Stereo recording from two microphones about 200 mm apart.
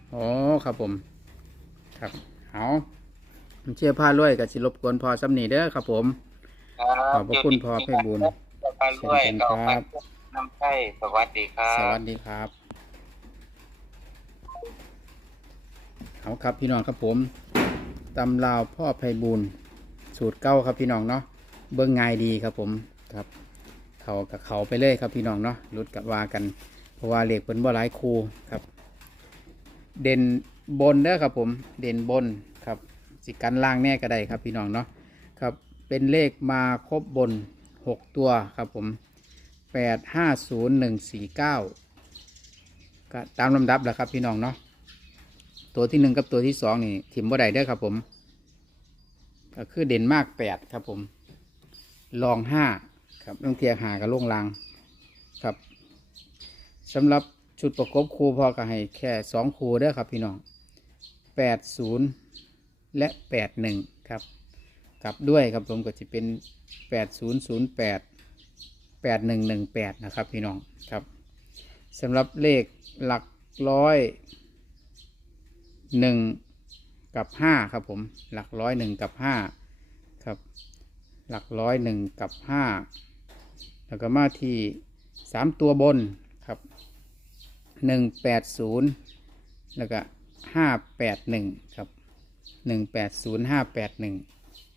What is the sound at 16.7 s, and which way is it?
Speech, 30° left (ahead or behind).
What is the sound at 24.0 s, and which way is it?
Speech, 15° left (ahead or behind).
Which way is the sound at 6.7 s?
5° right (ahead or behind).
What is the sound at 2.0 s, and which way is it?
Speech, 5° left (ahead or behind).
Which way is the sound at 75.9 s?
10° left (ahead or behind).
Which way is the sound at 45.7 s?
5° left (ahead or behind).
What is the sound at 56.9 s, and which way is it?
Speech, 10° left (ahead or behind).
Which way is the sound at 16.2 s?
15° left (ahead or behind).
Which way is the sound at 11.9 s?
15° left (ahead or behind).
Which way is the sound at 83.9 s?
10° left (ahead or behind).